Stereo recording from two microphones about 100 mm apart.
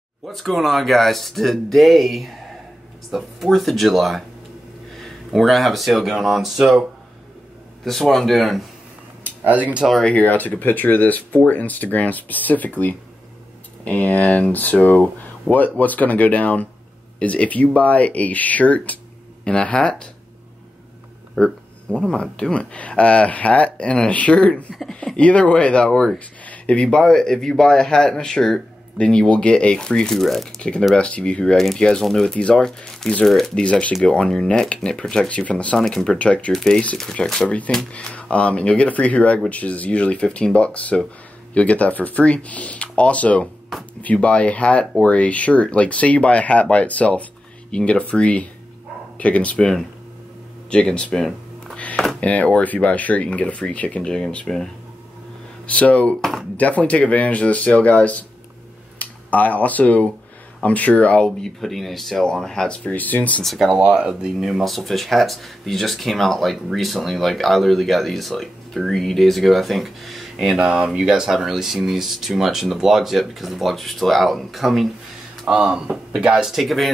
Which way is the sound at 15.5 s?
5° right (ahead or behind).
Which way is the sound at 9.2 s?
15° right (ahead or behind).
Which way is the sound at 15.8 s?
15° left (ahead or behind).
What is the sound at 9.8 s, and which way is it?
Speech, centre (ahead or behind).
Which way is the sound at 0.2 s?
Centre (ahead or behind).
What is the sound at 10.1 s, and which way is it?
Speech, 15° left (ahead or behind).